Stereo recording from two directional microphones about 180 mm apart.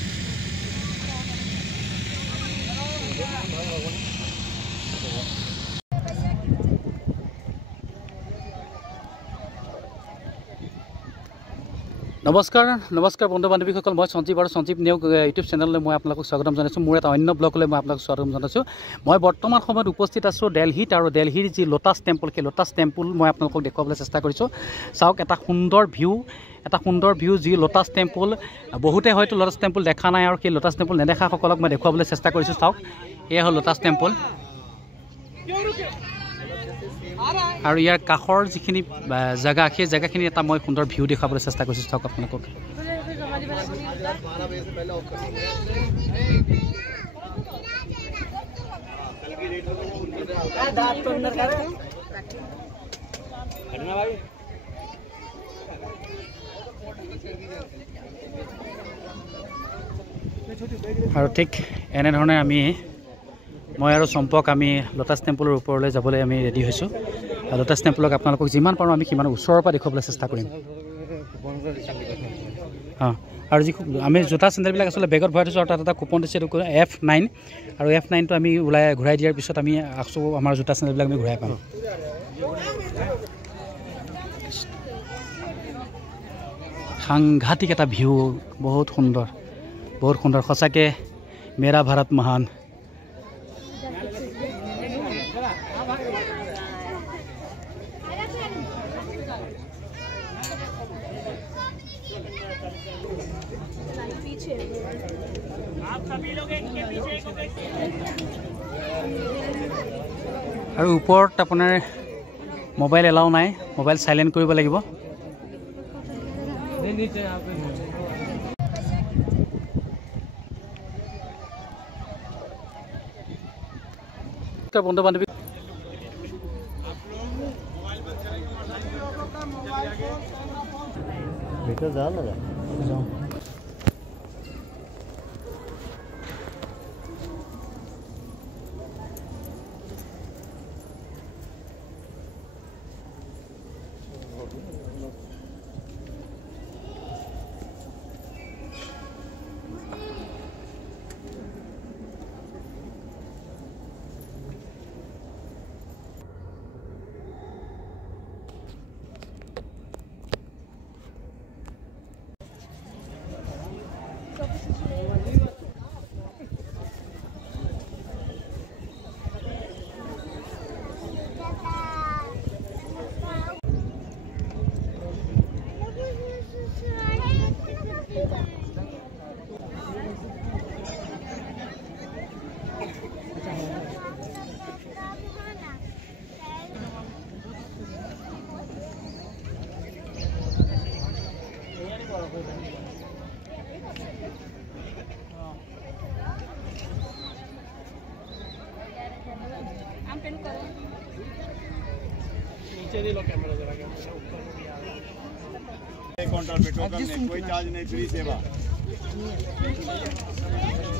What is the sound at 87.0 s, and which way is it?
Speech, 5° left (ahead or behind).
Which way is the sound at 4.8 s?
30° right (ahead or behind).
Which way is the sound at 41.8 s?
25° left (ahead or behind).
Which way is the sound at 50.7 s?
15° left (ahead or behind).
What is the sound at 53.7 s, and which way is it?
Speech, 35° left (ahead or behind).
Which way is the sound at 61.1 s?
5° left (ahead or behind).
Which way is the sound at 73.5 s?
15° right (ahead or behind).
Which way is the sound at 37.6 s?
Centre (ahead or behind).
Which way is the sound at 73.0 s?
Centre (ahead or behind).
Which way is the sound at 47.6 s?
60° left (ahead or behind).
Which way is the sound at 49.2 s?
45° left (ahead or behind).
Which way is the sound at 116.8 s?
35° left (ahead or behind).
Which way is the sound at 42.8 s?
15° right (ahead or behind).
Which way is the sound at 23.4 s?
20° left (ahead or behind).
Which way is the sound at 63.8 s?
5° left (ahead or behind).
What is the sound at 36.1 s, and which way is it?
Vehicle, 30° right (ahead or behind).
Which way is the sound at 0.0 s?
90° right.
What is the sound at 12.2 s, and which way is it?
Speech, 20° left (ahead or behind).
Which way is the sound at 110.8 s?
10° left (ahead or behind).